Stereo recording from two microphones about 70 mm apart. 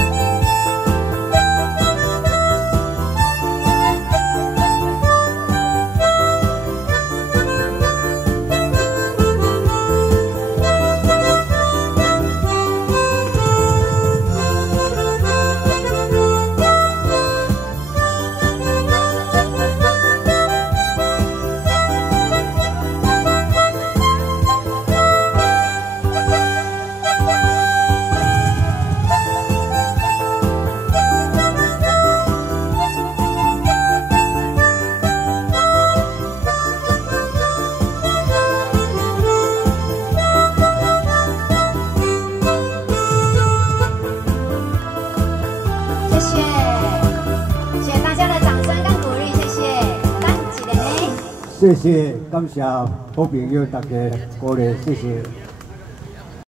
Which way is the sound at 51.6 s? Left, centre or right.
Left.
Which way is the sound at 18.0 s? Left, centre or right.
Left.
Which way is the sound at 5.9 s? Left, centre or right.
Left.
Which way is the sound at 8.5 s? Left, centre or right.
Left.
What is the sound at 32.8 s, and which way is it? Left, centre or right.
Music, left.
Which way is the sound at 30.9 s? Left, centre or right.
Left.